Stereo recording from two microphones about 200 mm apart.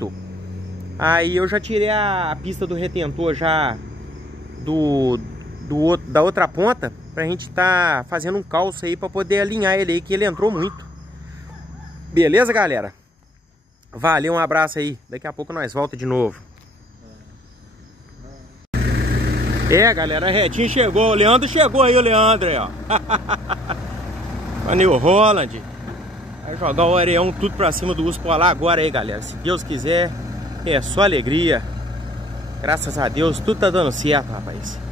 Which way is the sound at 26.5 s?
35° right (ahead or behind).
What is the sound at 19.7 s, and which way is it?
Speech, 15° right (ahead or behind).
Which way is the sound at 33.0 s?
20° right (ahead or behind).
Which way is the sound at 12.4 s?
10° right (ahead or behind).